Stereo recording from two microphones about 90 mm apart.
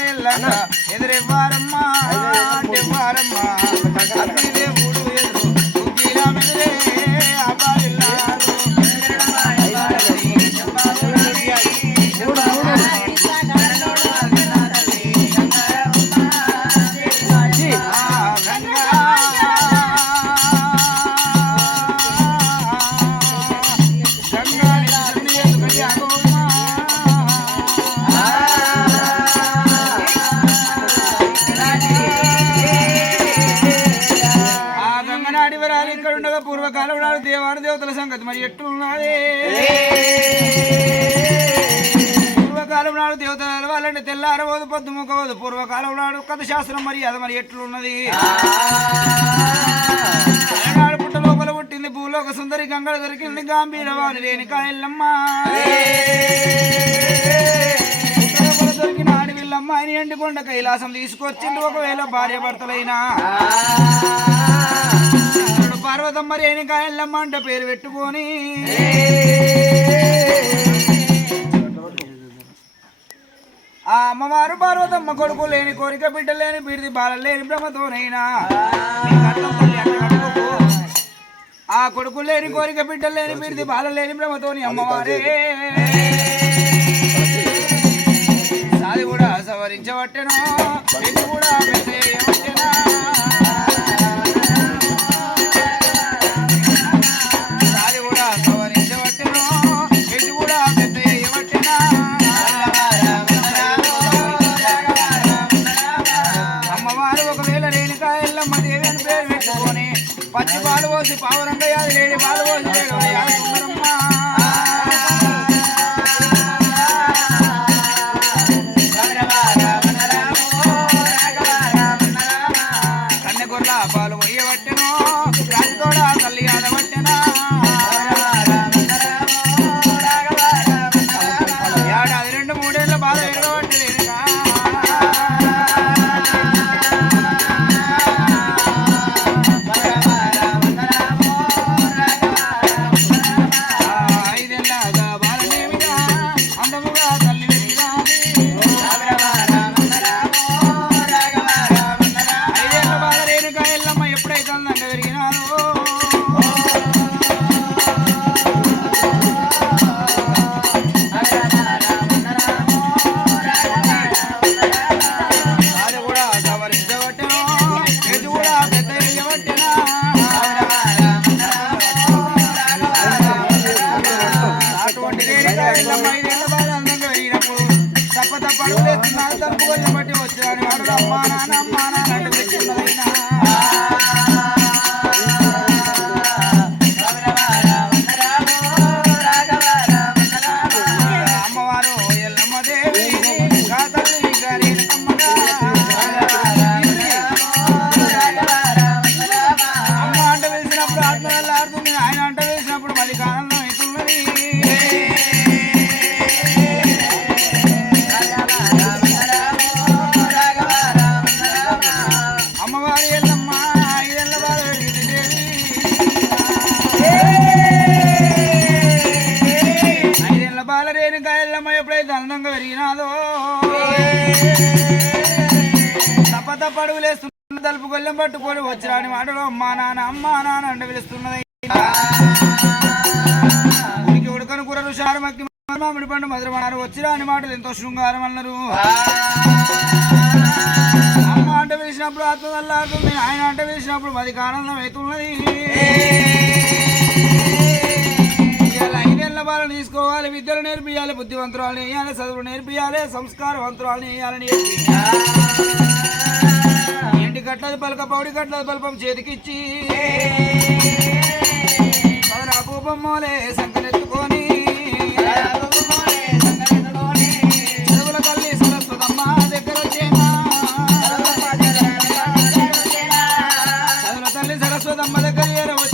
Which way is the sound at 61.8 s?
5° left (ahead or behind).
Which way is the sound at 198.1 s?
5° right (ahead or behind).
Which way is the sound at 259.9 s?
Centre (ahead or behind).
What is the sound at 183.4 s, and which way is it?
Music, centre (ahead or behind).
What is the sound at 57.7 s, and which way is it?
Music, 20° left (ahead or behind).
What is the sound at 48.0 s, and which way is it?
Music, 20° left (ahead or behind).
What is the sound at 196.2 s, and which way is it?
Music, 5° left (ahead or behind).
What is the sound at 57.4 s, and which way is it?
Music, 35° left (ahead or behind).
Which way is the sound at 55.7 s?
15° left (ahead or behind).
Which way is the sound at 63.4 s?
Centre (ahead or behind).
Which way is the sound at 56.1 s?
Centre (ahead or behind).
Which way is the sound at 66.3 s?
10° right (ahead or behind).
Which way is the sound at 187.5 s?
Centre (ahead or behind).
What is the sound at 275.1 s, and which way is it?
Music, 10° right (ahead or behind).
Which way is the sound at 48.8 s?
5° right (ahead or behind).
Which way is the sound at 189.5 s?
5° left (ahead or behind).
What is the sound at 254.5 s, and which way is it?
Music, 10° right (ahead or behind).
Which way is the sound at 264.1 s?
5° right (ahead or behind).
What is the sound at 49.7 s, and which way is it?
Music, 10° right (ahead or behind).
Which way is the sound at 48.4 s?
5° left (ahead or behind).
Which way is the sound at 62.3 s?
15° right (ahead or behind).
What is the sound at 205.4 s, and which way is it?
Music, 5° right (ahead or behind).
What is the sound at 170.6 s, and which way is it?
Music, centre (ahead or behind).